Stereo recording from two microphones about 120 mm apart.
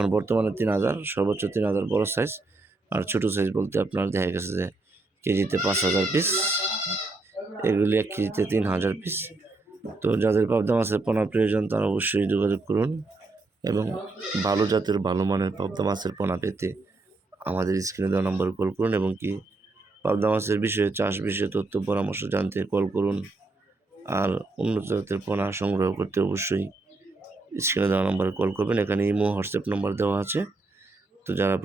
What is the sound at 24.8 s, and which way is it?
Speech, 20° right (ahead or behind).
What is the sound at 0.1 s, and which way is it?
Speech, 20° right (ahead or behind).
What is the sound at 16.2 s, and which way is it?
Speech, 25° right (ahead or behind).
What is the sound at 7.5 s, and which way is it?
Speech, 20° right (ahead or behind).